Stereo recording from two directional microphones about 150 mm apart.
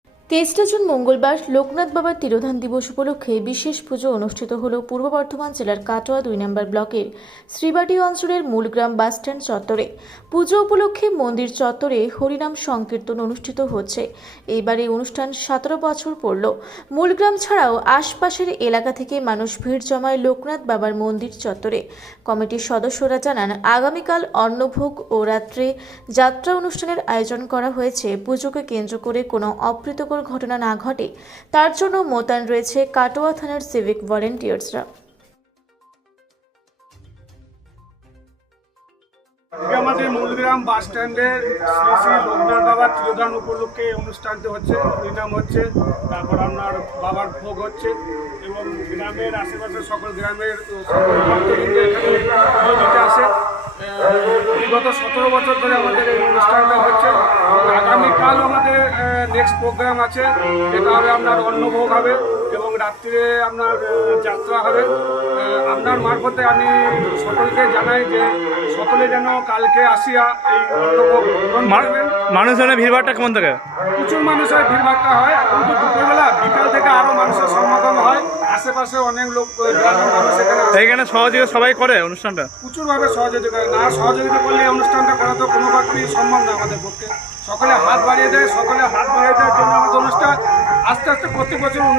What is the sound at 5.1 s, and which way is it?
A woman's voice, 30° left (ahead or behind).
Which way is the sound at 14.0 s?
15° left (ahead or behind).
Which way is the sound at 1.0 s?
10° left (ahead or behind).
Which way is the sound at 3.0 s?
30° left (ahead or behind).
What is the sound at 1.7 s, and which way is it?
A woman's voice, 30° left (ahead or behind).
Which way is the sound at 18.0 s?
30° left (ahead or behind).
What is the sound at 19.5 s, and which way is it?
A woman's voice, 25° left (ahead or behind).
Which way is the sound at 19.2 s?
10° left (ahead or behind).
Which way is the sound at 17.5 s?
Centre (ahead or behind).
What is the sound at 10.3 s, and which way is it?
A woman's voice, 30° left (ahead or behind).